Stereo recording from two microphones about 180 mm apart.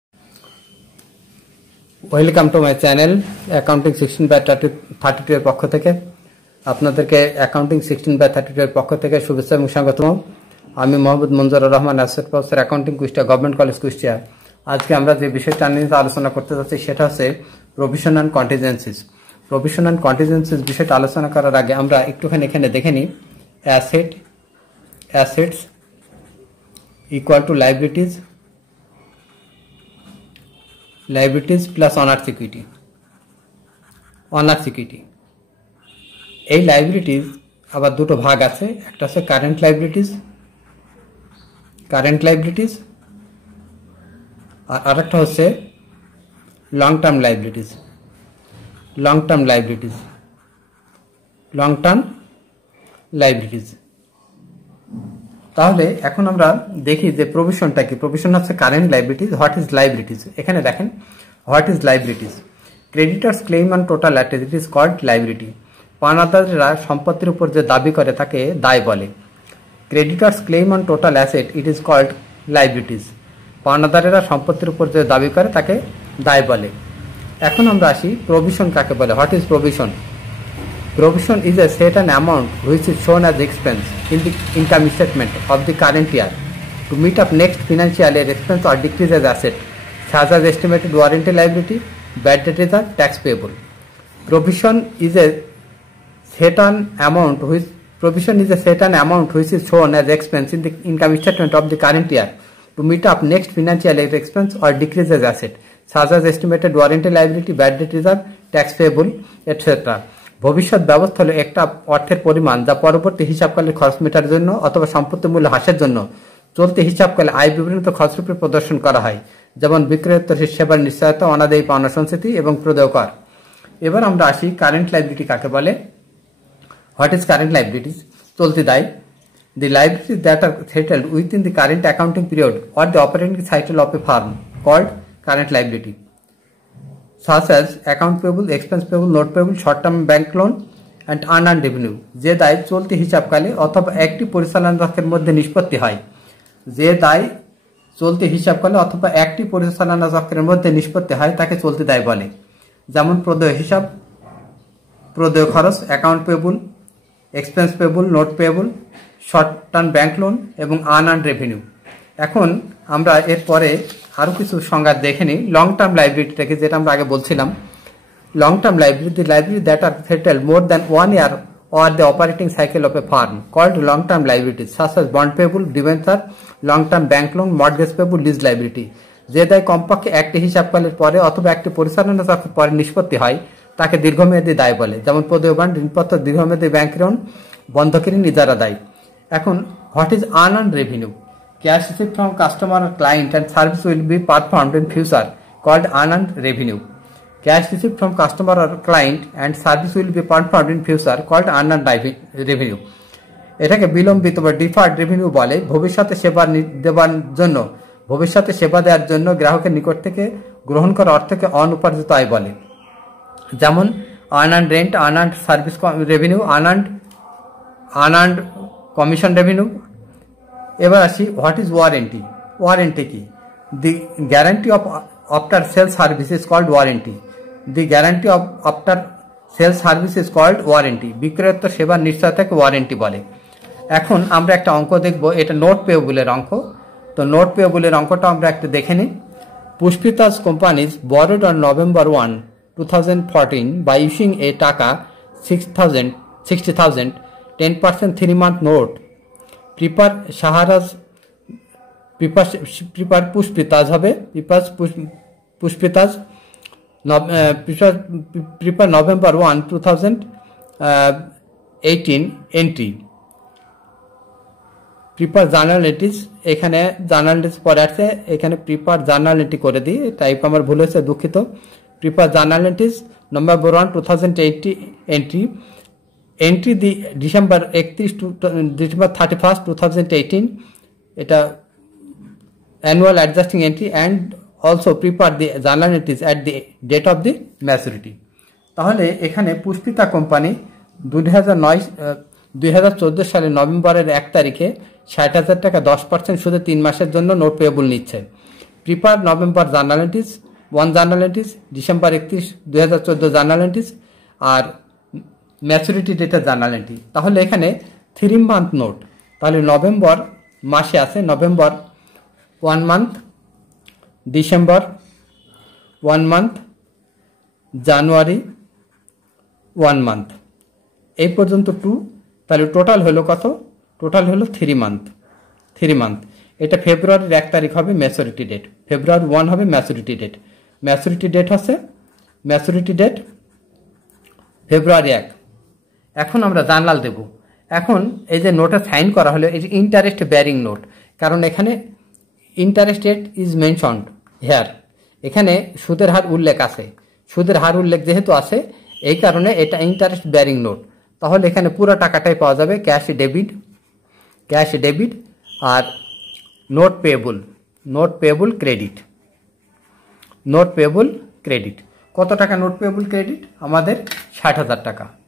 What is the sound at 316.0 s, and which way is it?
A man's voice, 35° left (ahead or behind).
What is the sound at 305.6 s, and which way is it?
A man's voice, 30° left (ahead or behind).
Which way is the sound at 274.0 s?
35° left (ahead or behind).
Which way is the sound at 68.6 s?
10° left (ahead or behind).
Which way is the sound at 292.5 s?
30° left (ahead or behind).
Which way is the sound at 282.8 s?
30° left (ahead or behind).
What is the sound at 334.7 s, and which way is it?
A man's voice, 35° left (ahead or behind).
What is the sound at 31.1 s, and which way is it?
A man's voice, 35° left (ahead or behind).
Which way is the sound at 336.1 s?
10° left (ahead or behind).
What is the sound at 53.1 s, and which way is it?
A man's voice, 35° left (ahead or behind).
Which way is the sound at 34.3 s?
35° left (ahead or behind).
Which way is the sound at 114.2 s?
20° left (ahead or behind).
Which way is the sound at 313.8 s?
35° left (ahead or behind).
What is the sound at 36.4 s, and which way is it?
A man's voice, 35° left (ahead or behind).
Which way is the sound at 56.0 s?
15° left (ahead or behind).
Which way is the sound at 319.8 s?
35° left (ahead or behind).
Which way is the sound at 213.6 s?
10° left (ahead or behind).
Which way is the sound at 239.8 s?
30° left (ahead or behind).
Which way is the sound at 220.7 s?
20° left (ahead or behind).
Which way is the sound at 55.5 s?
30° left (ahead or behind).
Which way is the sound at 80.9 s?
20° left (ahead or behind).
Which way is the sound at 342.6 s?
25° left (ahead or behind).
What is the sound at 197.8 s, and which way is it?
A man's voice, 20° left (ahead or behind).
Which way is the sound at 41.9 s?
35° left (ahead or behind).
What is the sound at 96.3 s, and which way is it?
Speech, 20° left (ahead or behind).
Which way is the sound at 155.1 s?
15° left (ahead or behind).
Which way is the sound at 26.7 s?
40° left (ahead or behind).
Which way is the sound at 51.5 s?
40° left (ahead or behind).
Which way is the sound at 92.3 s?
20° left (ahead or behind).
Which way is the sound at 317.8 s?
35° left (ahead or behind).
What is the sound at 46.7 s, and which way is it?
A man's voice, 40° left (ahead or behind).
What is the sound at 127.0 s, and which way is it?
Speech, 20° left (ahead or behind).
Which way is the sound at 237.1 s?
10° left (ahead or behind).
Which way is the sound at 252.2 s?
30° left (ahead or behind).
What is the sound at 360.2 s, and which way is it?
Speech, 10° left (ahead or behind).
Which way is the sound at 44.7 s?
35° left (ahead or behind).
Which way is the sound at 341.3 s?
25° left (ahead or behind).